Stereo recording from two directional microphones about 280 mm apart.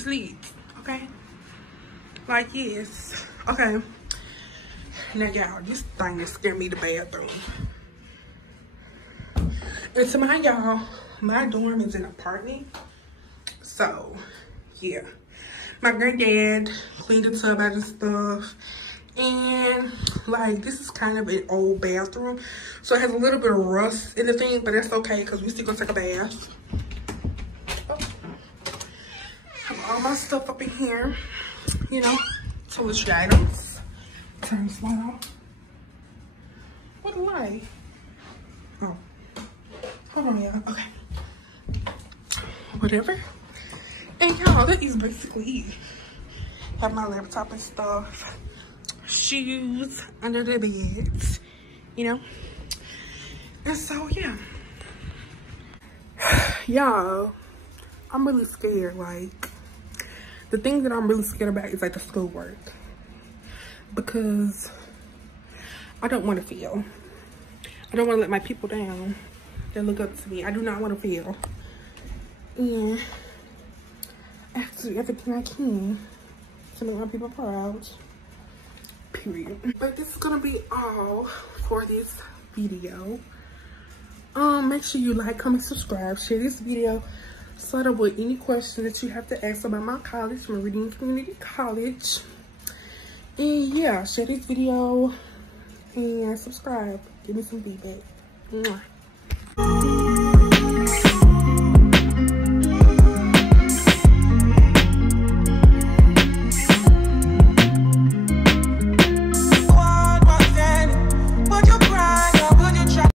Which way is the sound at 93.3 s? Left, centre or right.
Centre.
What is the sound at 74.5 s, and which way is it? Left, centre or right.
Speech, centre.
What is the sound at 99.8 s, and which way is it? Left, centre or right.
Music, centre.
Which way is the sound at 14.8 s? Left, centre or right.
Centre.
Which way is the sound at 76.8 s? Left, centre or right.
Centre.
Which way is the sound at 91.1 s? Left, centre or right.
Centre.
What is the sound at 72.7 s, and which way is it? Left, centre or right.
Speech, centre.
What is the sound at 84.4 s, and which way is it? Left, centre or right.
Speech, centre.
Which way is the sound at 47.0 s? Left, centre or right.
Centre.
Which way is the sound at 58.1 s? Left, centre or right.
Centre.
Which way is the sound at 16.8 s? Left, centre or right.
Right.